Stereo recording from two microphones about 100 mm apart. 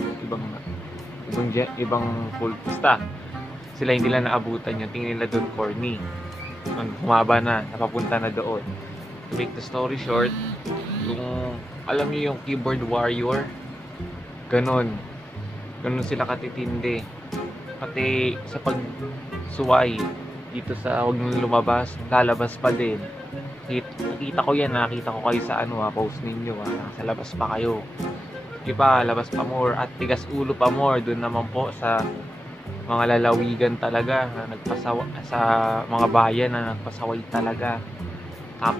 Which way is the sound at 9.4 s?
Centre (ahead or behind).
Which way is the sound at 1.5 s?
30° left (ahead or behind).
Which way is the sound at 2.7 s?
15° left (ahead or behind).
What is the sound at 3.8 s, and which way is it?
Speech, centre (ahead or behind).